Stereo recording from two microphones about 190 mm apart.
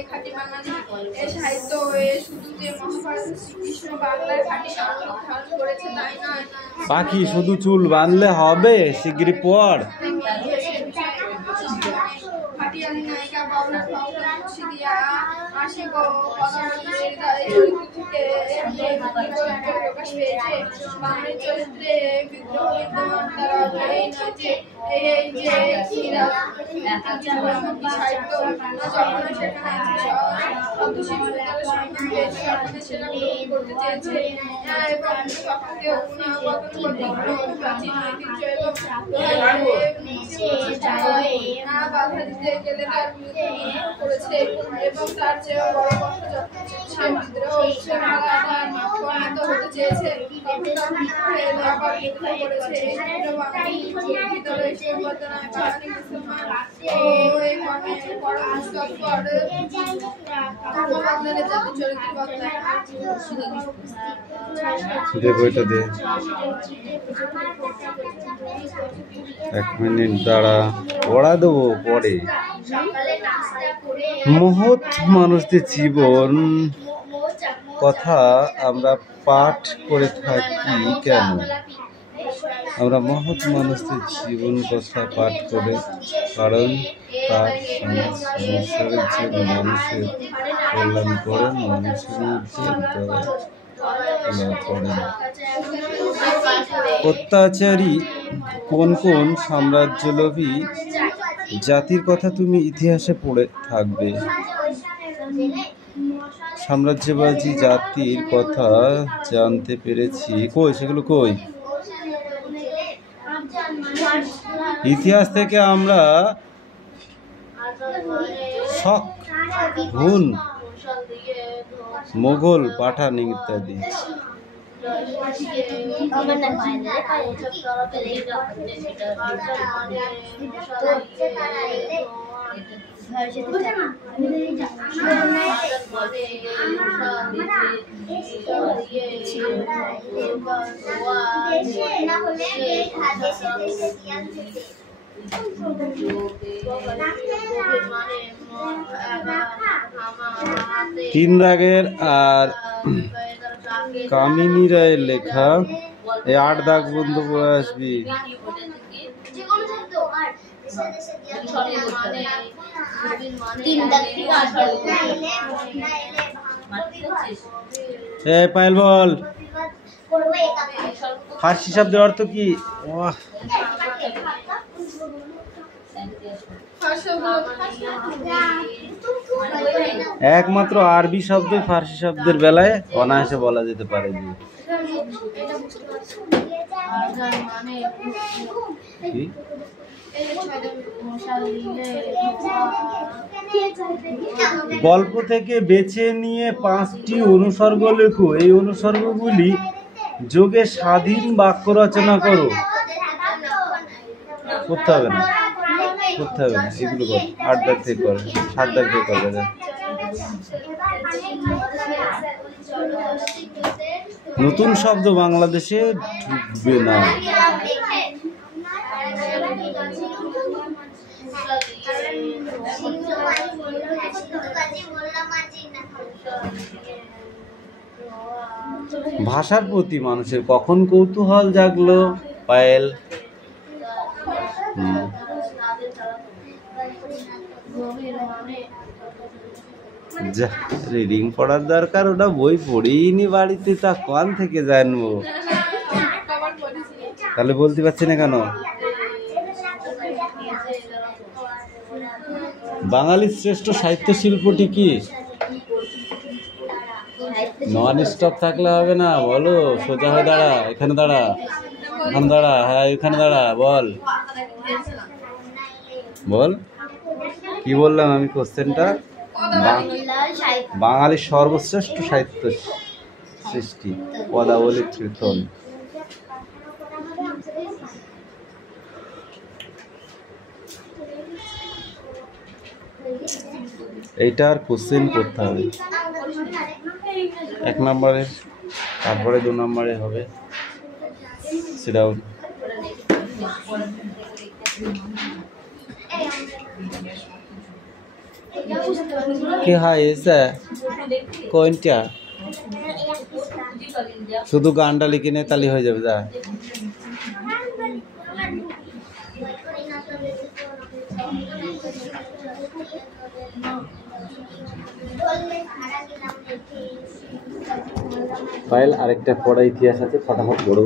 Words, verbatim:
খাঁটি বাঙালি এই সাহিত্য শুধু যে মহাভারত শ্রীকৃষ্ণ বাংলায় খাঁটি সার্থক ধারণ করেছে তাই নয়। পাখি শুধু চুল বাঁধলে হবে? শিগগিরই পড়। খাটিয়ালি নায়িকা বাবলার ভক্ত মুর্শিদিয়া আশিক ও কলারদের চরিত্র থেকে প্রকাশ পেয়েছে। বাংলার চরিত্রে বিদ্রোহ বিদ্যমান তারা এই নয় যে এই যে সাহিত্য যখন সেখানে শব্দ শিশুদের সঙ্গে সেখানে সেটা গ্রহণ করতে চেয়েছে এবং তখন কেউ প্রাচীন ঐতিহ্য এবং বাধা দিতে গেলে তার বিরুদ্ধে বিদ্রোহ করেছে এবং তার চেয়েও বড় কথা যখন সে বিদ্রোহ পরিণত হতে চেয়েছে তখন তার বিরুদ্ধে আবার বিদ্রোহ করেছে। এই বিদ্রোহ বাঙালি বিদ্যালয় সুবর্ধনায় বাঙালি মুসলমান ও এই মর্মে পরম তৎপর ধর্ম বদলালে জাতি চরিত্র বদলায়। দে বইটা দে, এক মিনিট দাঁড়া, পড়া দেবো পরে। মহৎ মানুষদের জীবন কথা আমরা পাঠ করে থাকি কেন? আমরা মহৎ মানুষদের জীবন কথা পাঠ করে কারণ তার সংসারের জন্য মানুষের কল্যাণ করেন, মানুষের মধ্যে দয়া করেন। অত্যাচারী কোন কোন সাম্রাজ্যলোভী জাতির কথা তুমি ইতিহাসে পড়ে থাকবে? সাম্রাজ্যবাদী জাতির কথা জানতে পেরেছি। কই সেগুলো কই? ইতিহাস থেকে আমরা শক, হুন, মোগল, পাঠান ইত্যাদি। তিন রাগের আর কামিনী রায়ের লেখা এই আট দাগ বন্ধ করে আসবি। পায়েল বল, ফার্সি শব্দের অর্থ কি? একমাত্র আরবি শব্দ ফার্সি শব্দের বেলায় অনায়াসে বলা যেতে পারে যে গল্প থেকে বেছে নিয়ে পাঁচটি অনুসর্গ লেখো। এই অনুসর্গগুলি যোগে স্বাধীন বাক্য রচনা করো। করতে হবে না করতে হবে না এগুলো কর। আট দাগ থেকে করবে, সাত দাগ থেকে করবে না। নতুন শব্দ বাংলাদেশে ঢুকবে না। ভাষার প্রতি মানুষের কখন কৌতূহল জাগলো? পায়েল রিডিং পড়ার দরকার, ওটা বই পড়িনি বাড়িতে, তা কোন থেকে জানবো? তাহলে বলতে পারছি না কেন? বাঙালির শ্রেষ্ঠ সাহিত্য শিল্পটি কি? নন স্টপ থাকলে হবে না, বলো। সোজা হয়ে দাঁড়া, এখানে দাঁড়া, এখানে দাঁড়া, হ্যাঁ এখানে দাঁড়া, বল বল কি বললাম আমি কোশ্চেনটা? বাঙালির সর্বশ্রেষ্ঠ সাহিত্য সৃষ্টি পদাবলী কীর্তন। এইটার কোশ্চেন করতে হবে এক নম্বরে, তারপরে দু নম্বরে হবে। সিডাউন। কি হয় এসে কোনটা? শুধু গানটা লিখে নে তালি হয়ে যাবে। যা ফাইল আরেকটা পড়া ইতিহাস আছে, ফটাফট পড়ো।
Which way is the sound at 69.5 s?
15° left (ahead or behind).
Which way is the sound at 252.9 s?
35° left (ahead or behind).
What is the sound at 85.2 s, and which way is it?
Speech, 30° left (ahead or behind).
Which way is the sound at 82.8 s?
30° left (ahead or behind).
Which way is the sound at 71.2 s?
20° left (ahead or behind).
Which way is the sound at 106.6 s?
40° left (ahead or behind).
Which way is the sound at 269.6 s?
10° left (ahead or behind).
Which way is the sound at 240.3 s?
20° right (ahead or behind).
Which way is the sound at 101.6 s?
35° left (ahead or behind).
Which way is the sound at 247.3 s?
15° left (ahead or behind).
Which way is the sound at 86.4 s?
30° left (ahead or behind).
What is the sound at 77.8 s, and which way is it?
Speech, 25° left (ahead or behind).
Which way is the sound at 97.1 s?
30° left (ahead or behind).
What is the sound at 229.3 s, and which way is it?
Speech, 20° left (ahead or behind).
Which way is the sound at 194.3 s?
Centre (ahead or behind).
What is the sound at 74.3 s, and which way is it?
Speech, 15° left (ahead or behind).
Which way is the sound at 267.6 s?
5° right (ahead or behind).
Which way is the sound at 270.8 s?
5° right (ahead or behind).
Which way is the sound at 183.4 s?
Centre (ahead or behind).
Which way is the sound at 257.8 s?
40° left (ahead or behind).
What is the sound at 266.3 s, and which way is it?
Speech, 25° left (ahead or behind).